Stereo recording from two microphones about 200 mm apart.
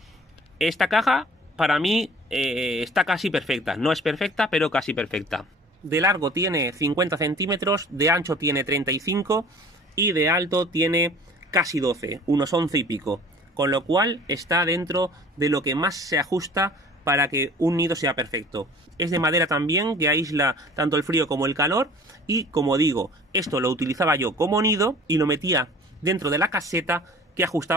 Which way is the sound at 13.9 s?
20° right (ahead or behind).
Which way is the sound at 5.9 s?
15° right (ahead or behind).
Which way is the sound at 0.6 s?
Centre (ahead or behind).